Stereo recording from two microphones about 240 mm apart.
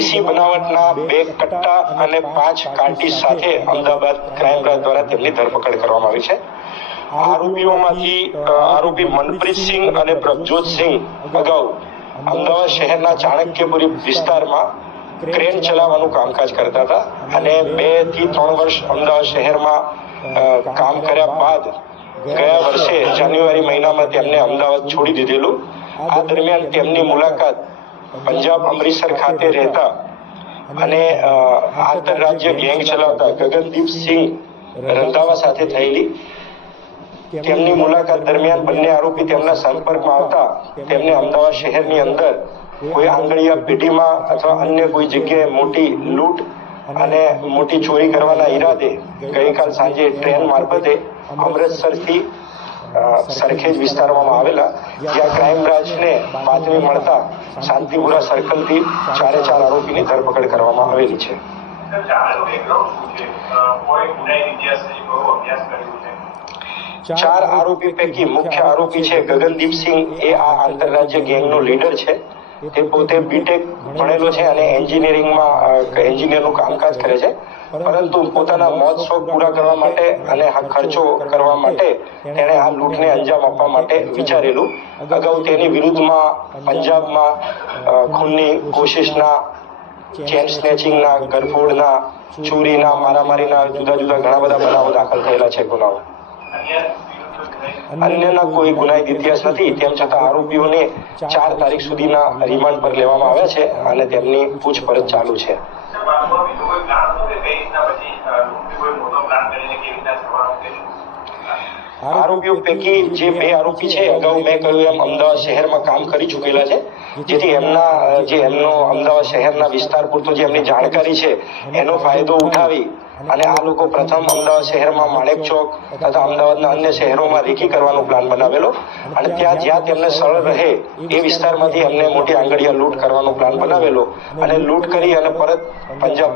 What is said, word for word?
દેશી બનાવટના બે કટ્ટા અને પાંચ કાર્ટીજ સાથે અમદાવાદ ક્રાઇમ બ્રાન્ચ દ્વારા તેમની ધરપકડ કરવામાં આવી છે। આરોપીઓમાંથી આરોપી મનપ્રીતસિંહ અને પ્રભજોતસિંહ અગાઉ અમદાવાદ શહેરના ચાણક્યપુરી વિસ્તારમાં ક્રેન ચલાવવાનું કામકાજ કરતા હતા અને બે થી ત્રણ વર્ષ અમદાવાદ શહેરમાં કામ કર્યા બાદ ગયા વર્ષે જાન્યુઆરી મહિનામાં તેમને અમદાવાદ છોડી દીધેલું। આ દરમિયાન તેમની મુલાકાત પંજાબ અમૃતસર ખાતે રહેતા અને આંતરરાજ્ય ગેંગ ચલાવતા ગગનદીપસિંહ રંધાવા સાથે થયેલી। તેમની મુલાકાત દરમિયાન બંને આરોપી તેમના સંપર્કમાં આવતા તેમને અમદાવાદ શહેરની અંદર કોઈ આંગળીયા પેઢીમાં અથવા અન્ય કોઈ જગ્યાએ મોટી લૂંટ અને મોટી ચોરી કરવાના ઈરાદે ગઈકાલ સાંજે ટ્રેન મારફતે અમૃતસરથી સરખેજ વિસ્તારમાં આવેલા, જ્યાં ક્રાઇમ બ્રાન્ચને બાતમી મળતા શાંતિપુરા સર્કલથી ચારે ચાર આરોપીની ધરપકડ કરવામાં આવેલી છે। ચાર આરોપી પૈકી મુખ્ય આરોપી છે ગગનદીપસિંહ, એ આ આંતરરાજ્ય ગેંગનો લીડર છે। તે પોતે બીટેક ભણેલો છે અને એન્જિનિયરિંગમાં એન્જિનિયરનું કામકાજ કરે છે, પરંતુ પોતાના મોજ શોખ પૂરા કરવા માટે અને ખર્ચો કરવા માટે તેણે આ લૂંટને અંજામ આપવા માટે વિચારેલું। અગાઉ તેની વિરુદ્ધમાં પંજાબમાં ખૂનની કોશિશના, ચેન સ્નેચિંગના, ગરફોડના, ચોરીના, મારામારીના જુદા જુદા ઘણા બધા બનાવો દાખલ થયેલા છે ગુનાઓ। અન્યના કોઈ ગુનાહિત ઇતિહાસ નથી, તેમ છતાં આરોપીઓને ચાર તારીખ સુધીના રિમાન્ડ પર લેવામાં આવ્યા છે અને તેમની પૂછપરછ ચાલુ છે। આરોપીઓ પૈકી જે બે આરોપી છે અગાઉ મેં કહ્યું એમ અમદાવાદ શહેરમાં કામ કરી ચૂકેલા છે, જેથી એમના જે એમનો અમદાવાદ શહેરના વિસ્તાર પૂરતો જે એમની જાણકારી છે એનો ફાયદો ઉઠાવી અને આ લોકો પ્રથમ અમદાવાદ શહેરમાં માણેક ચોક તથા અમદાવાદના અન્ય શહેરોમાં રેકી કરવાનો પ્લાન બનાવેલો અને ત્યાં જ્યાં તેમને સરળ રહે એ વિસ્તારમાંથી એમને મોટી આંગળીયા લૂંટ કરવાનો પ્લાન બનાવેલો અને લૂંટ કરી અને પરત પંજાબ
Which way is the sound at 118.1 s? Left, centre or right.
Left.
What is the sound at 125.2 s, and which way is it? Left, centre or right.
A man's voice, left.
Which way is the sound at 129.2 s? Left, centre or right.
Left.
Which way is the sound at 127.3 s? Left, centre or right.
Left.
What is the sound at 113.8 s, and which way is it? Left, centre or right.
A man's voice, left.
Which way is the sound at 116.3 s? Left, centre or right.
Left.